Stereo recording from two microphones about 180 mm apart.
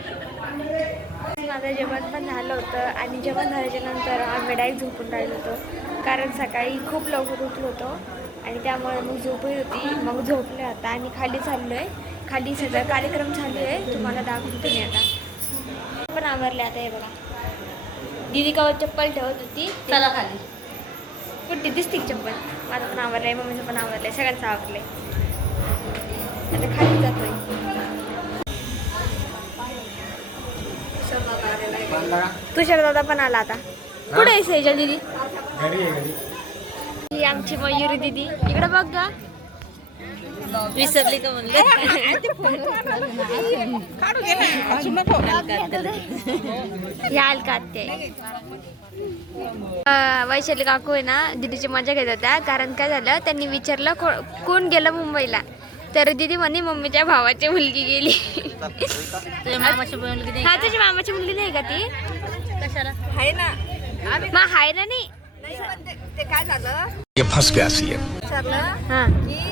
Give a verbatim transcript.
माझं जेवण पण झालं होतं आणि जेवण झाल्याच्यानंतर आम्ही डायरेक्ट झोपून राहिलो होतो कारण सकाळी खूप लवकर उठलो होतो आणि त्यामुळे मग झोपही होती. मग झोपले आता आणि खाली चाललो आहे. खाली सगळा कार्यक्रम चालू आहे, तुम्हाला दाखवतो मी आता. पण आवरले आता. हे बघा दीदी का चप्पल ठेवत होती, चला खाली कुठे दिसते चप्पल. माझं पण आवरलं आहे, मम्मीचं पण आवरलं आहे, सगळ्यांचं आवरलं आहे. आता खाली जातोय. तुषार दादा पण आला आता. कुठे आहे सेजल दीदी? ही आमची मयुरी दीदी. इकडे बघ गा, विसरली का म्हणलं. या अलका आत्या. वैशाली काकू आहे ना, दीदीची मजा घेत होत्या. कारण काय झालं, त्यांनी विचारलं कोण गेलं मुंबईला, तर दीदी म्हणे मम्मीच्या भावाची मुलगी गेली. मामाची मुलगी? हा, तुझी मामाची मुलगी नाही का ती? कशाला आहे ना? मग आहे ना. नाही ते काय झालं, फस गया. हा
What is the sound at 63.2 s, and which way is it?
Speech, 10° left (ahead or behind).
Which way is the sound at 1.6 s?
5° left (ahead or behind).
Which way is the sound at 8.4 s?
5° left (ahead or behind).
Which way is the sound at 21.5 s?
30° left (ahead or behind).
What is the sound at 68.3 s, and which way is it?
A woman's voice, 20° left (ahead or behind).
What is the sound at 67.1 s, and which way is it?
Speech, centre (ahead or behind).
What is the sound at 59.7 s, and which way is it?
Speech, 5° right (ahead or behind).